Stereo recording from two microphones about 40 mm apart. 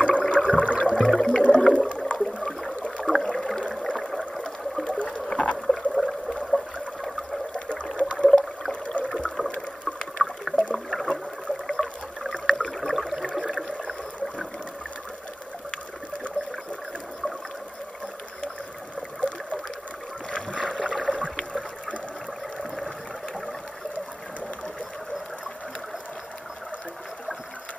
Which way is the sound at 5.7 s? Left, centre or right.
Left.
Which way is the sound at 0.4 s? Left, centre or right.
Left.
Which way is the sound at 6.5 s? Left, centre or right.
Centre.